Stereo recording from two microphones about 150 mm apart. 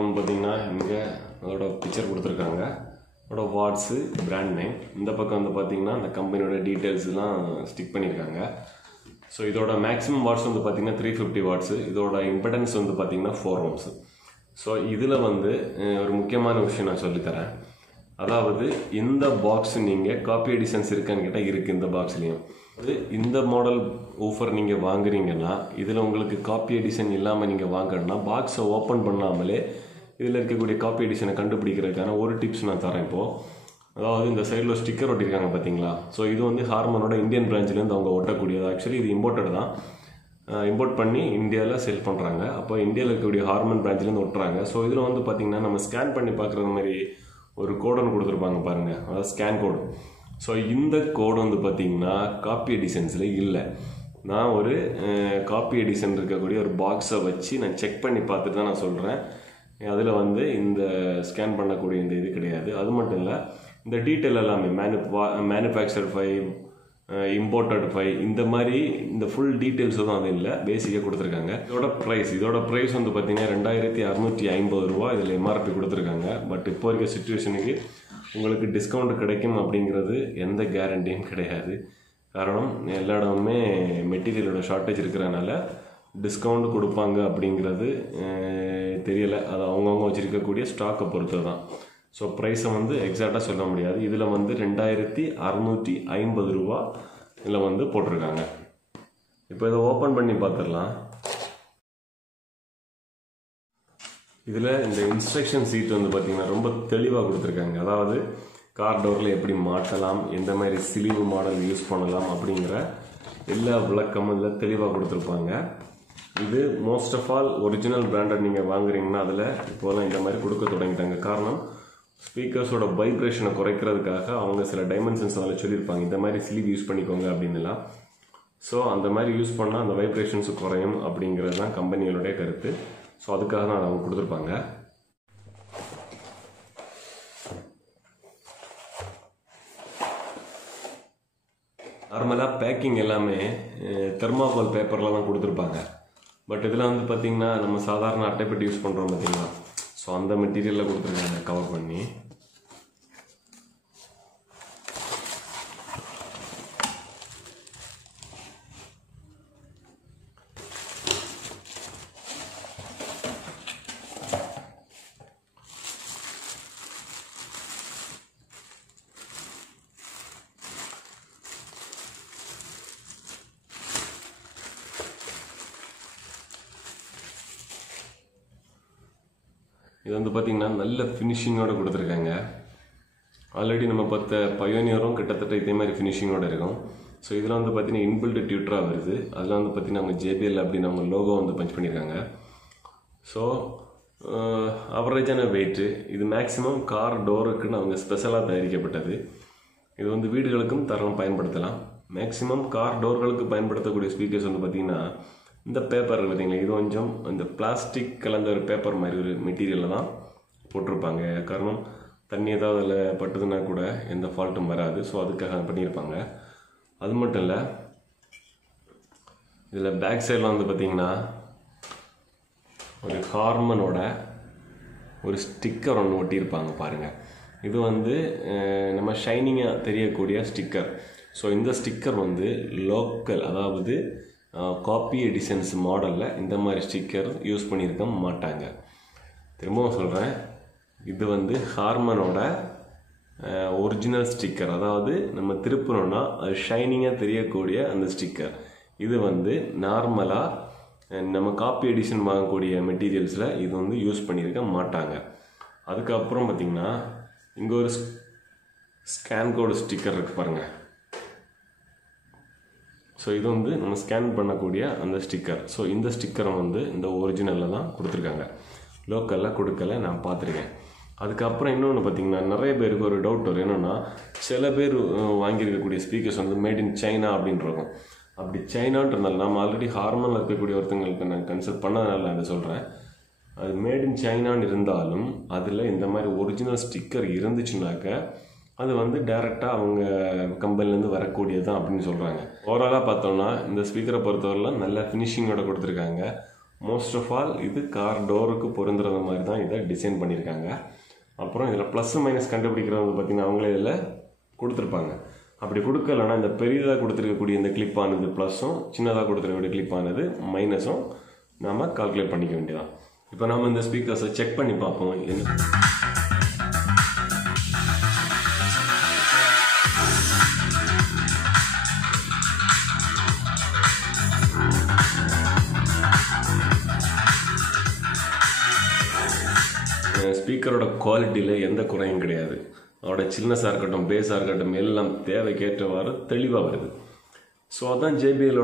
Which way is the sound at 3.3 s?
Centre (ahead or behind).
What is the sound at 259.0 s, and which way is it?
Speech, centre (ahead or behind).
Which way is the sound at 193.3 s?
5° left (ahead or behind).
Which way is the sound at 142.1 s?
5° right (ahead or behind).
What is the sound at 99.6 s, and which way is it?
A man's voice, 5° right (ahead or behind).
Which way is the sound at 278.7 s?
Centre (ahead or behind).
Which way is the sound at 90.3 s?
Centre (ahead or behind).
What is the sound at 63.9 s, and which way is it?
Speech, centre (ahead or behind).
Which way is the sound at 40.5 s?
Centre (ahead or behind).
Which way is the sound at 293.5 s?
Centre (ahead or behind).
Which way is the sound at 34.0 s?
Centre (ahead or behind).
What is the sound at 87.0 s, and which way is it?
A man's voice, centre (ahead or behind).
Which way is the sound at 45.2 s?
Centre (ahead or behind).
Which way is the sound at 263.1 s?
5° right (ahead or behind).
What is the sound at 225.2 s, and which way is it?
A man's voice, 5° right (ahead or behind).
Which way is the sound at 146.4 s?
Centre (ahead or behind).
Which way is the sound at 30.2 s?
Centre (ahead or behind).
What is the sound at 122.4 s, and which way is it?
Speech, 10° right (ahead or behind).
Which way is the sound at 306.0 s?
5° left (ahead or behind).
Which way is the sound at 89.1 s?
Centre (ahead or behind).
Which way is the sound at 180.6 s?
Centre (ahead or behind).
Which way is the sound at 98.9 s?
40° left (ahead or behind).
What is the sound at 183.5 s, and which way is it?
A man's voice, 5° left (ahead or behind).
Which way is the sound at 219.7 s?
Centre (ahead or behind).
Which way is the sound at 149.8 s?
Centre (ahead or behind).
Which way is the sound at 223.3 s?
Centre (ahead or behind).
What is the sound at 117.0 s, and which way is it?
Speech, 20° right (ahead or behind).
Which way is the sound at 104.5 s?
15° right (ahead or behind).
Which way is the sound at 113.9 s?
10° right (ahead or behind).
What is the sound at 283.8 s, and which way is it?
Speech, 5° left (ahead or behind).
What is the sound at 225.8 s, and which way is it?
Speech, centre (ahead or behind).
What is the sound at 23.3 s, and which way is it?
A man's voice, 5° right (ahead or behind).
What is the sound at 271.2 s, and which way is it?
Speech, centre (ahead or behind).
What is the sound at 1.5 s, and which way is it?
A man's voice, centre (ahead or behind).